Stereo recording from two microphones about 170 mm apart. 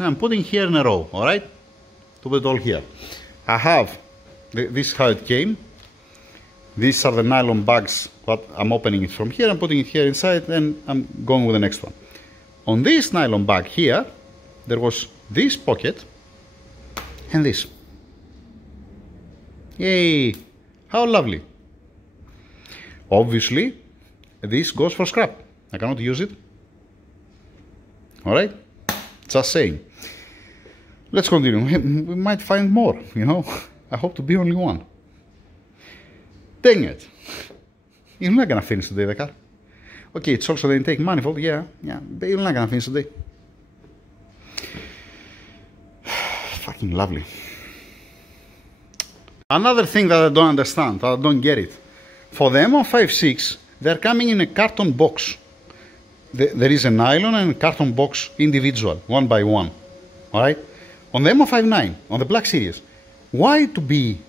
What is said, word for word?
I'm putting here in a row, all right? To put it all here. I have, this is how it came. These are the nylon bags, but I'm opening it from here, I'm putting it here inside, and I'm going with the next one. On this nylon bag here, there was this pocket and this. Yay! How lovely! Obviously, this goes for scrap. I cannot use it. Alright? Just saying. Let's continue. We might find more, you know. I hope to be only one. Dang it. You're not gonna finish today, the car. Okay, it's also the intake manifold, yeah, yeah, but you're not gonna finish today. Fucking lovely. Another thing that I don't understand, that I don't get it. For the M one fifty-six, they're coming in a carton box. There is a nylon and a carton box individual, one by one. Alright? On the M one fifty-nine, on the Black Series, why to be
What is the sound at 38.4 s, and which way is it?
Speech, 10° left (ahead or behind).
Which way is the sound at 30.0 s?
15° left (ahead or behind).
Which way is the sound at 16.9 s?
10° left (ahead or behind).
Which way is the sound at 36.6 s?
5° left (ahead or behind).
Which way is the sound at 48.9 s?
5° left (ahead or behind).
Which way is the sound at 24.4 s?
10° left (ahead or behind).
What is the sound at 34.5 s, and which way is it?
A man's voice, 10° right (ahead or behind).